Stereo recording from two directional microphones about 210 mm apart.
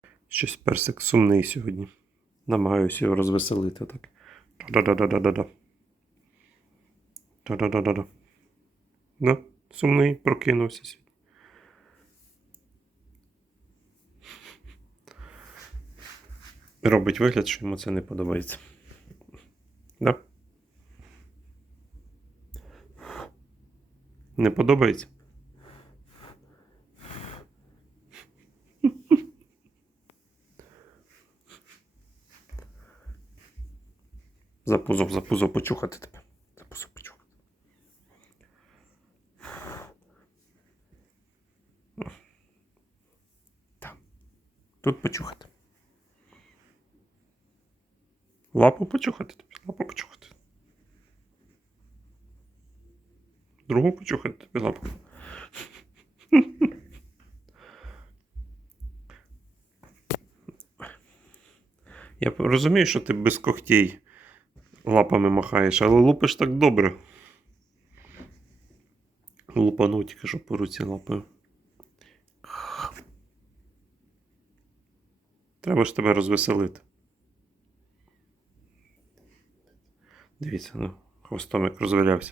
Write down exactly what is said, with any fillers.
Щось персик сумний сьогодні. Намагаюся його розвеселити так. Да-да-да-да-да-да. Да-да-да-да-да. Да, сумний, прокинувся сьогодні. Робить вигляд, що йому це не подобається. Да? Не подобається? За пузо, за пузо почухати тебе. За пузо почухати. Так. Тут почухати. Лапу почухати тобі. Лапу почухати. Другу почухати тобі лапу. Я розумію, що ти без когтей лапами махаєш, але лупиш так добре. Лупанув тільки що по руці лапою. Треба ж тебе розвеселити. Дивіться, ну, хвостом як розвалявся.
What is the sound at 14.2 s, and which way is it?
Wheeze, centre (ahead or behind).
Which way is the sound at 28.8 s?
10° right (ahead or behind).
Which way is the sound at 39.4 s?
5° left (ahead or behind).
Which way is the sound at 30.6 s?
15° right (ahead or behind).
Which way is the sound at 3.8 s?
5° left (ahead or behind).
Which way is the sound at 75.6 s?
5° right (ahead or behind).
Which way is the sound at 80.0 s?
Centre (ahead or behind).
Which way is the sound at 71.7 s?
Centre (ahead or behind).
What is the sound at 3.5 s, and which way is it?
Speech, 25° left (ahead or behind).